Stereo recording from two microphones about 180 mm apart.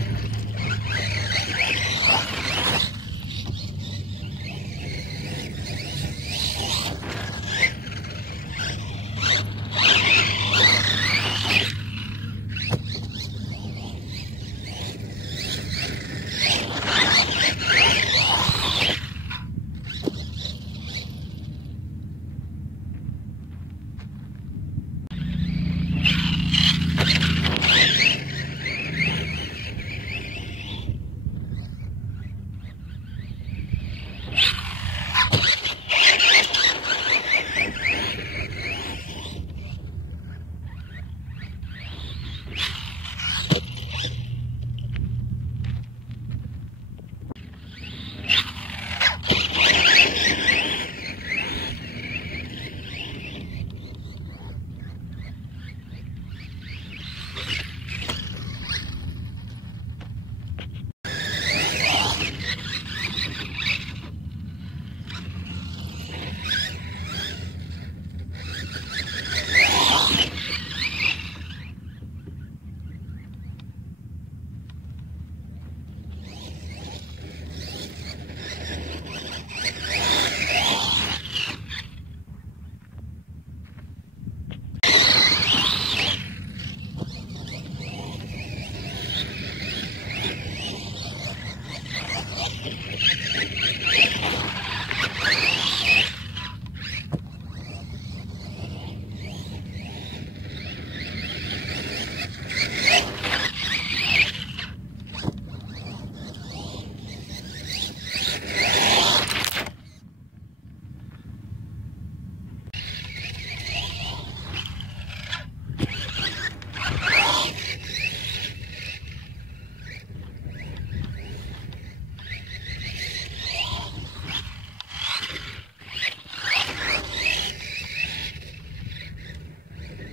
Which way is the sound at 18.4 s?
10° left (ahead or behind).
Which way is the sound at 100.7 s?
70° right (ahead or behind).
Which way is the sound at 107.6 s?
55° right (ahead or behind).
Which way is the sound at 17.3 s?
50° left (ahead or behind).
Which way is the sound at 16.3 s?
45° right (ahead or behind).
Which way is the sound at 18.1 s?
25° left (ahead or behind).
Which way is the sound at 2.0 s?
25° left (ahead or behind).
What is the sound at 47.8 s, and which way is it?
Scrape, 5° left (ahead or behind).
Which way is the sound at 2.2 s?
Centre (ahead or behind).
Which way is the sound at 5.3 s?
55° right (ahead or behind).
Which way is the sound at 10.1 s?
50° left (ahead or behind).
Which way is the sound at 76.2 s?
40° right (ahead or behind).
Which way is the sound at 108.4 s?
55° right (ahead or behind).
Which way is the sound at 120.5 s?
55° right (ahead or behind).